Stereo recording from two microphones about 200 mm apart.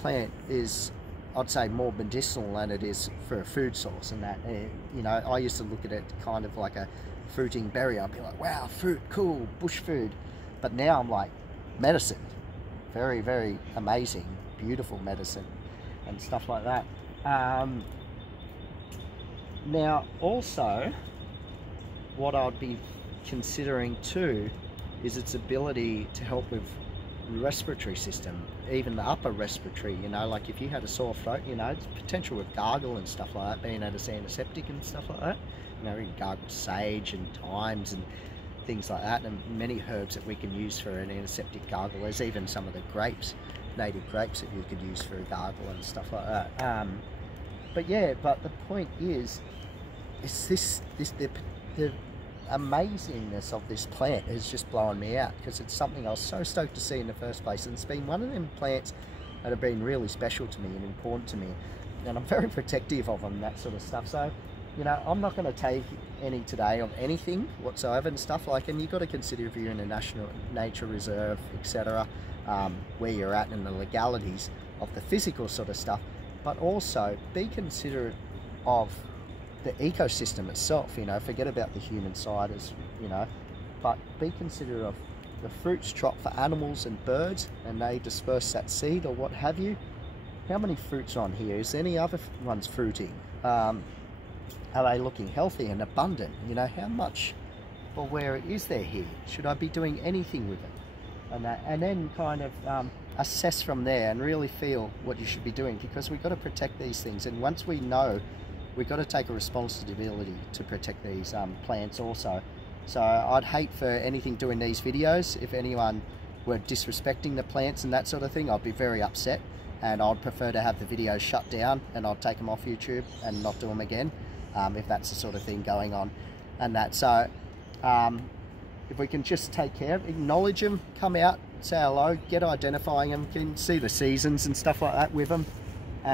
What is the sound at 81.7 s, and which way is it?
Speech, 35° left (ahead or behind).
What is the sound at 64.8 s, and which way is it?
Speech, 5° left (ahead or behind).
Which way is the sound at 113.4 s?
20° left (ahead or behind).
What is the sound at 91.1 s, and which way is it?
Speech, 15° left (ahead or behind).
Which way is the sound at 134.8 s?
15° right (ahead or behind).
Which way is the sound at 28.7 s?
5° left (ahead or behind).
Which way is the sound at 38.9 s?
5° left (ahead or behind).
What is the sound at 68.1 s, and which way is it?
Speech, 10° left (ahead or behind).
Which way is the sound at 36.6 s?
5° left (ahead or behind).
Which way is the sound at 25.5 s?
5° left (ahead or behind).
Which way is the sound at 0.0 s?
15° left (ahead or behind).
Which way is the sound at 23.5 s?
5° left (ahead or behind).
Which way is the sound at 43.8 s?
10° left (ahead or behind).